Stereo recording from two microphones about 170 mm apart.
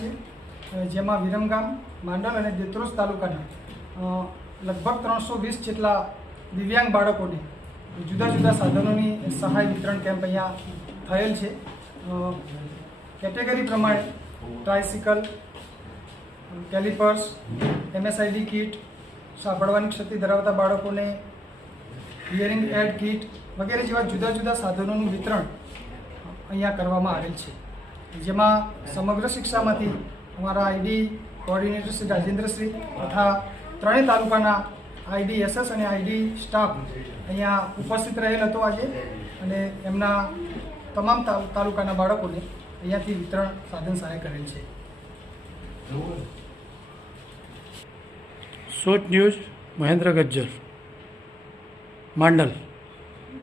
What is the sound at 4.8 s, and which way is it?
Speech, 10° right (ahead or behind).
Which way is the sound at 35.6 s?
15° right (ahead or behind).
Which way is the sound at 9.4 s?
10° right (ahead or behind).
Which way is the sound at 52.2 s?
15° right (ahead or behind).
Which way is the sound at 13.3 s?
15° right (ahead or behind).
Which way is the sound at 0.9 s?
15° right (ahead or behind).